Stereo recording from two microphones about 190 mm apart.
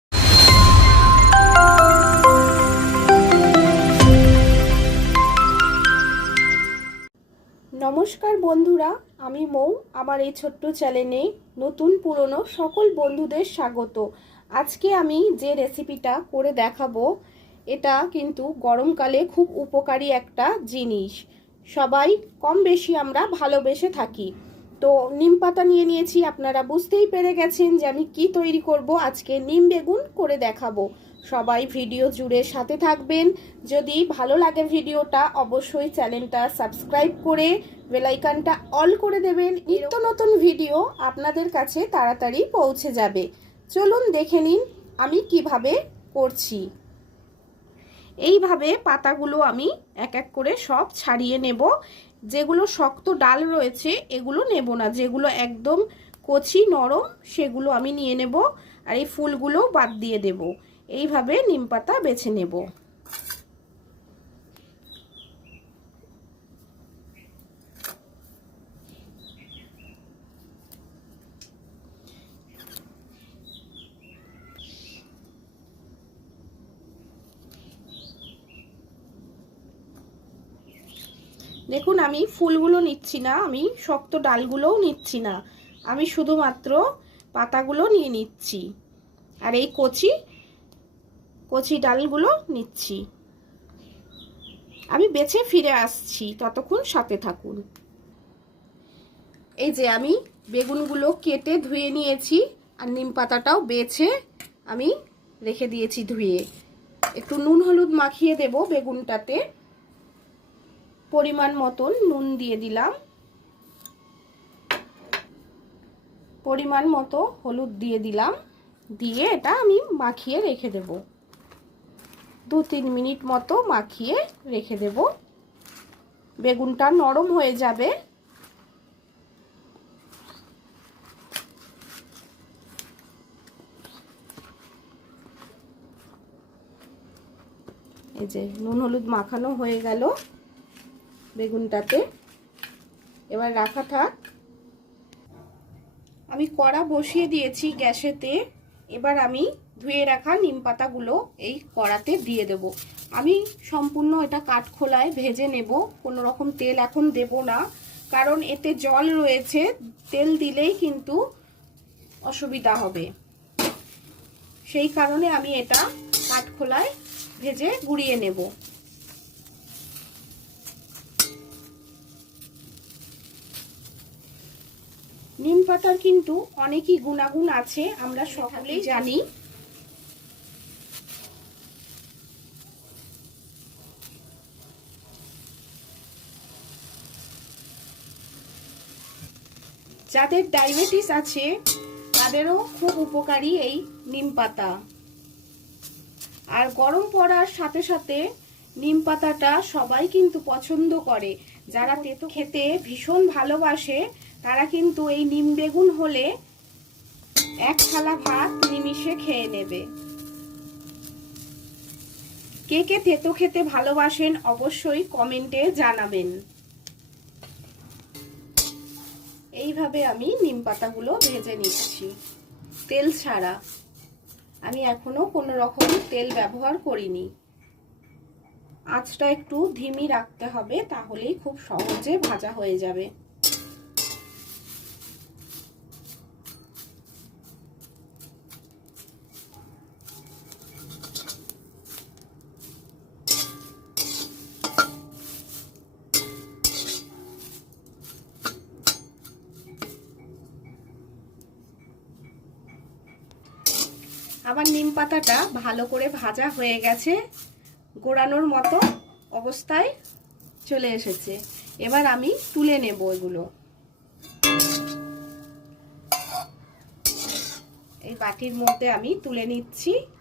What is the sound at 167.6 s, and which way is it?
A woman's voice, 45° right (ahead or behind).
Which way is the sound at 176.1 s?
45° right (ahead or behind).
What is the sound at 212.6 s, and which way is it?
Speech, 45° right (ahead or behind).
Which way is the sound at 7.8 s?
25° left (ahead or behind).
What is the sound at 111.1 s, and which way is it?
A woman's voice, 30° left (ahead or behind).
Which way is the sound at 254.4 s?
40° right (ahead or behind).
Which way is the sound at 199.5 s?
40° right (ahead or behind).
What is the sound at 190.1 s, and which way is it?
Speech, 40° right (ahead or behind).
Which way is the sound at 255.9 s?
40° right (ahead or behind).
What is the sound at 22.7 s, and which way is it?
A woman's voice, 20° left (ahead or behind).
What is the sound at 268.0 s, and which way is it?
Dishes, 40° right (ahead or behind).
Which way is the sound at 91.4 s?
35° right (ahead or behind).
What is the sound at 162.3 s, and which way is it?
A woman's voice, 45° right (ahead or behind).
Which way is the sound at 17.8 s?
25° left (ahead or behind).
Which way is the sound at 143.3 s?
20° left (ahead or behind).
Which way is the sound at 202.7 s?
40° right (ahead or behind).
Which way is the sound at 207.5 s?
40° right (ahead or behind).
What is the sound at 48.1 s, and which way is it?
Speech, 30° left (ahead or behind).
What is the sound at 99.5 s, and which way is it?
A woman's voice, 25° left (ahead or behind).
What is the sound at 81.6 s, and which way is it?
A woman's voice, 30° right (ahead or behind).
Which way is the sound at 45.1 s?
25° right (ahead or behind).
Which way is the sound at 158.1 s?
40° right (ahead or behind).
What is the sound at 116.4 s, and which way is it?
Speech, 30° left (ahead or behind).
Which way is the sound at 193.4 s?
40° right (ahead or behind).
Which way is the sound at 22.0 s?
20° left (ahead or behind).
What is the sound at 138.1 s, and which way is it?
Speech, 20° left (ahead or behind).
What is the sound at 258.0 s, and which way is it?
Dishes, 45° right (ahead or behind).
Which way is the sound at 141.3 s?
20° left (ahead or behind).